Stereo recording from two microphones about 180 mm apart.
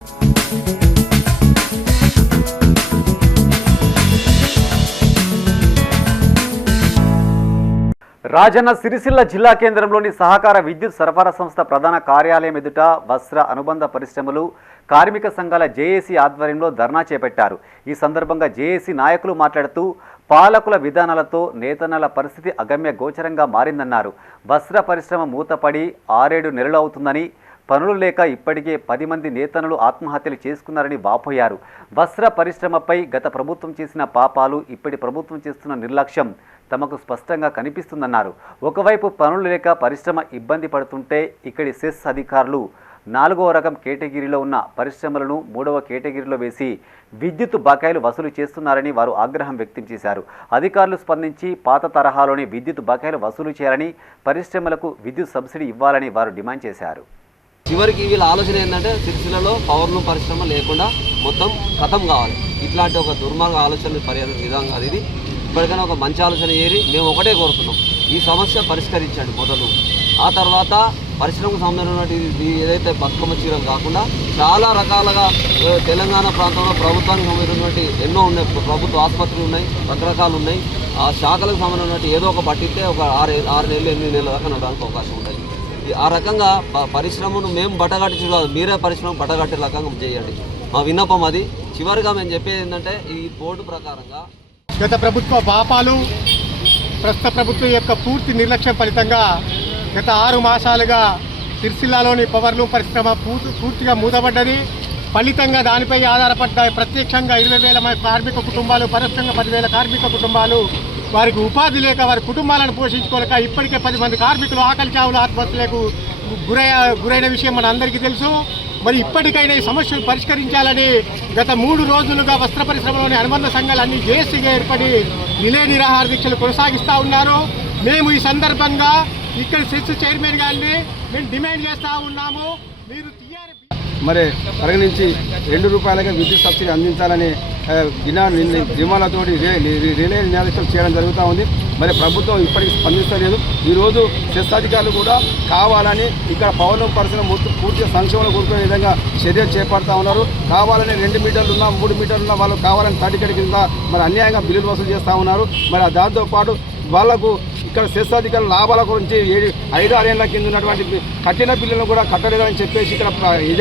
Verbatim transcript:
రాజన్న సిరిసిల్ల జిల్లా కేంద్రంలోని సహకార విద్యుత్ సరఫరా సంస్థ ప్రధాన కార్యాలయం ఎదుట వస్త్ర అనుబంధ పరిశ్రమలు కార్మిక సంఘాల జేఏసీ ఆధ్వర్యంలో ధర్నా చేపట్టారు. ఈ సందర్భంగా జేఏసీ నాయకులు మాట్లాడుతూ పాలకుల విధానాలతో నేతన్నల పరిస్థితి అగమ్య గోచరంగా మారిందన్నారు. వస్త్ర పరిశ్రమ మూతపడి ఆరేడు నెలలు అవుతుందని, పనులు లేక ఇప్పటికే పది మంది నేతన్నలు ఆత్మహత్యలు చేసుకున్నారని వాపోయారు. వస్త్ర పరిశ్రమపై గత ప్రభుత్వం చేసిన పాపాలు, ఇప్పటి ప్రభుత్వం చేస్తున్న నిర్లక్ష్యం తమకు స్పష్టంగా కనిపిస్తుందన్నారు. ఒకవైపు పనులు లేక పరిశ్రమ ఇబ్బంది పడుతుంటే, ఇక్కడి సెస్ అధికారులు నాలుగవ రకం కేటగిరీలో ఉన్న పరిశ్రమలను మూడవ కేటగిరీలో వేసి విద్యుత్ బకాయిలు వసూలు చేస్తున్నారని వారు ఆగ్రహం వ్యక్తం చేశారు. అధికారులు స్పందించి పాత తరహాలోని విద్యుత్ బకాయిలు వసూలు చేయాలని, పరిశ్రమలకు విద్యుత్ సబ్సిడీ ఇవ్వాలని వారు డిమాండ్ చేశారు. చివరికి వీళ్ళ ఆలోచన ఏంటంటే సిరిసిల్లలో పవర్లు పరిశ్రమ లేకుండా మొత్తం ఖతం కావాలి. ఇట్లాంటి ఒక దుర్మార్గ ఆలోచనలు పరిహారం విధంగా అది ఇది ఇప్పటికైనా ఒక మంచి ఆలోచన ఏరి మేము ఒకటే కోరుతున్నాం, ఈ సమస్య పరిష్కరించండి మొదలు. ఆ తర్వాత పరిశ్రమకు సంబంధించినటువంటి ఏదైతే బతుకమ్మ చీరలు కాకుండా చాలా రకాలుగా తెలంగాణ ప్రాంతంలో ప్రభుత్వానికి సంబంధించినటువంటి ఎన్నో ఉన్నాయి, ప్రభుత్వ ఆసుపత్రులు ఉన్నాయి, రకరకాలు ఉన్నాయి. ఆ శాఖలకు సంబంధించినటువంటి ఏదో ఒక పట్టిస్తే ఒక ఆరు ఆరు నెలలు ఎనిమిది నెలల దాకా నడవడానికి అవకాశం ఉంటుంది. ఆ రకంగా పరిశ్రమను మేము బట్టగట్టి కాదు, మీరే పరిశ్రమ బట్టగట్టే రకంగా చేయండి. మా విన్నపం అది. చివరిగా మేము చెప్పేది ఏంటంటే ఈ బోర్డు ప్రకారంగా గత ప్రభుత్వ పాపాలు, ప్రస్తుత ప్రభుత్వం యొక్క పూర్తి నిర్లక్ష్యం ఫలితంగా గత ఆరు మాసాలుగా సిరిసిల్లాలోని పవర్లు పరిశ్రమ పూర్తిగా మూతపడ్డది. ఫలితంగా దానిపై ఆధారపడ్డ ప్రత్యక్షంగా ఇరవై వేల కార్మిక కుటుంబాలు, పరోక్షంగా పదివేల కార్మిక కుటుంబాలు వారికి ఉపాధి లేక వారి కుటుంబాలను పోషించుకోలేక ఇప్పటికే పది మంది కార్మికులు ఆకలి చావులు ఆత్మహత్యలకు గురై గురైన విషయం మన అందరికీ తెలుసు. మరి ఇప్పటికైనా ఈ సమస్యను పరిష్కరించాలని గత మూడు రోజులుగా వస్త్ర పరిశ్రమలోని అనుబంధ సంఘాలు అన్ని జేఏసీగా ఏర్పడి నిలయ నిరాహార దీక్షలు కొనసాగిస్తూ ఉన్నారు. మేము ఈ సందర్భంగా ఇక్కడ సెస్ చైర్మన్ గారిని మేము డిమాండ్ చేస్తూ ఉన్నాము, మీరు మరి పరిగణించి రెండు రూపాయలకే విద్యుత్ సబ్సిడీ అందించాలని డిమాండ్లతోటి రిలే నినాదం చేయడం జరుగుతూ ఉంది. మరి ప్రభుత్వం ఇప్పటికీ స్పందిస్తలేదు. ఈరోజు సెస్ అధికారులు కూడా కావాలని ఇక్కడ పౌర్ణం పరిశ్రమ మొత్తం పూర్తిగా సంక్షేమంలో కూరుకునే విధంగా చర్యలు చేపడతా ఉన్నారు. కావాలని రెండు మీటర్లు ఉన్నా మూడు మీటర్లు ఉన్నా వాళ్ళు కావాలని తాటికడి కింద మరి అన్యాయంగా బిల్లులు వసూలు చేస్తూ ఉన్నారు. మరి దాంతోపాటు వాళ్లకు ఇక్కడ సెస్ అధికారుల లాభాల గురించి ఐదు ఆరేళ్ల కింద ఉన్నటువంటి కట్టిన బిల్లులను కూడా కట్టలేదని చెప్పేసి ఇక్కడ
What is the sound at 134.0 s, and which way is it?
Speech, 25° left (ahead or behind).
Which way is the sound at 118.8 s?
25° left (ahead or behind).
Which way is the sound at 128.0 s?
25° left (ahead or behind).